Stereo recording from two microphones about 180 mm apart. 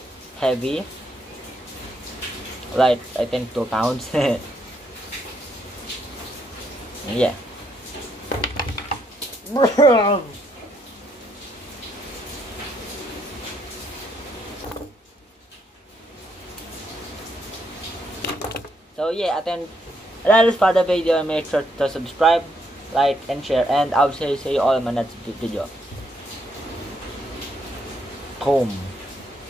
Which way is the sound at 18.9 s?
5° left (ahead or behind).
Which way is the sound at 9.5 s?
20° left (ahead or behind).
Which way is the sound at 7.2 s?
5° left (ahead or behind).